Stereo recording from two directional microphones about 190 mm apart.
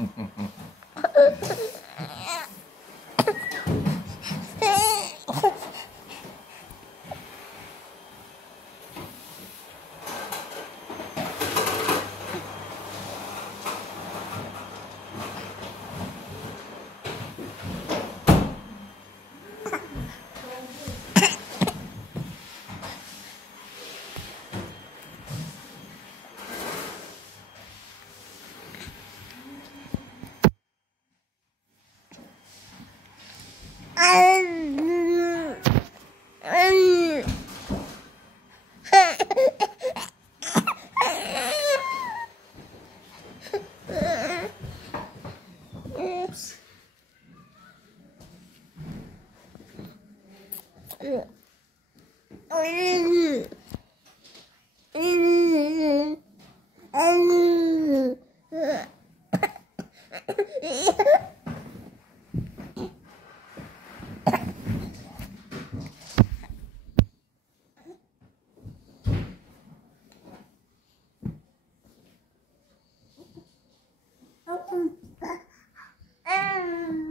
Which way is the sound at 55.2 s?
35° right (ahead or behind).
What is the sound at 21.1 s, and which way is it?
Cough, 5° right (ahead or behind).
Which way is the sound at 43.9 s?
20° right (ahead or behind).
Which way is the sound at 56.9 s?
20° right (ahead or behind).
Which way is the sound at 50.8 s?
50° right (ahead or behind).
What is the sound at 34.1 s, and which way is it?
Babbling, 5° left (ahead or behind).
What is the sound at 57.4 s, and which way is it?
Music, 35° right (ahead or behind).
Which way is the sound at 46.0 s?
10° right (ahead or behind).